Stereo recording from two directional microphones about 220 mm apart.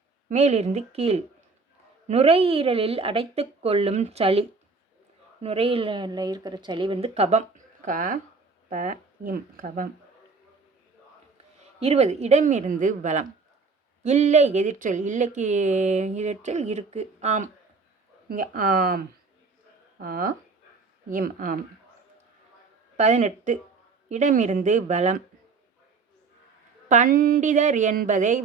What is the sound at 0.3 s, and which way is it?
A woman's voice, 30° right (ahead or behind).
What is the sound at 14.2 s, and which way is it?
Speech, 30° right (ahead or behind).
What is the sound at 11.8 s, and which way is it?
A woman's voice, 30° right (ahead or behind).